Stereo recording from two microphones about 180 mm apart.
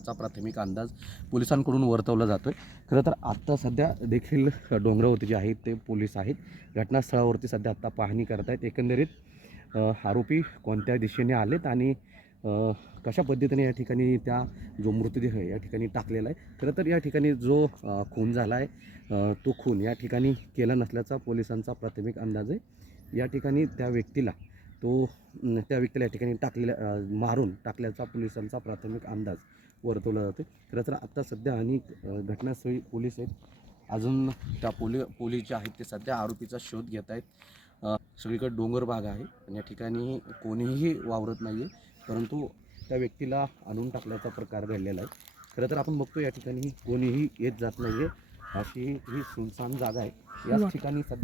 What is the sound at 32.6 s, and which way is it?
Speech, 50° right (ahead or behind).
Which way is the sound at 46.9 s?
50° right (ahead or behind).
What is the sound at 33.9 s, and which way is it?
Speech, 25° right (ahead or behind).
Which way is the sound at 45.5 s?
60° right (ahead or behind).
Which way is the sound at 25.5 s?
70° right (ahead or behind).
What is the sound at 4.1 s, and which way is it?
Speech, 65° right (ahead or behind).